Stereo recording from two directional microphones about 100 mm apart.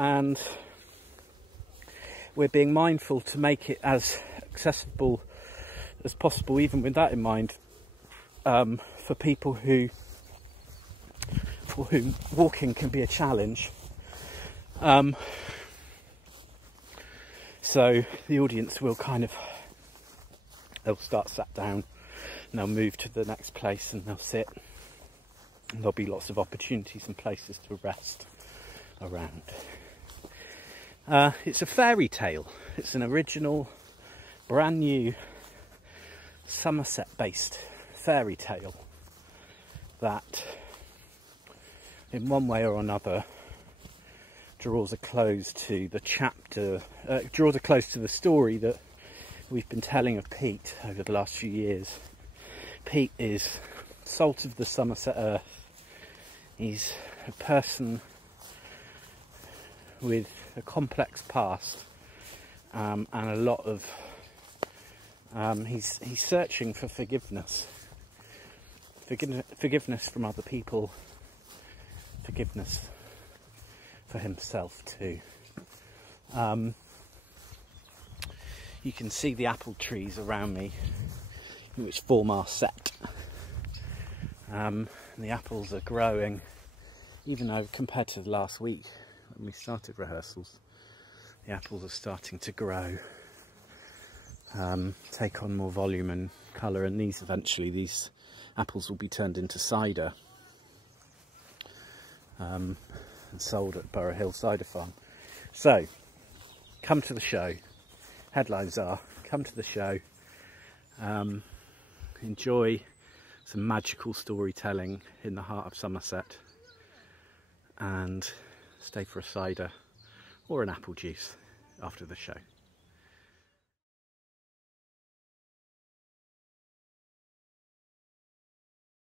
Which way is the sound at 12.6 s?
35° right (ahead or behind).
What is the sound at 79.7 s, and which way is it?
Speech, 10° left (ahead or behind).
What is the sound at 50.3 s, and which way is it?
Speech, 30° right (ahead or behind).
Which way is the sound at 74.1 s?
25° right (ahead or behind).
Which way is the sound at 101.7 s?
35° right (ahead or behind).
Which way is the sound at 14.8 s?
10° right (ahead or behind).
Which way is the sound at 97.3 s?
60° right (ahead or behind).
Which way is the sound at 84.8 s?
5° right (ahead or behind).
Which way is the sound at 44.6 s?
25° right (ahead or behind).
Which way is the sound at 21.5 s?
25° right (ahead or behind).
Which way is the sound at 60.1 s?
20° right (ahead or behind).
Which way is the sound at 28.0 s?
20° right (ahead or behind).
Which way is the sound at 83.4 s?
25° right (ahead or behind).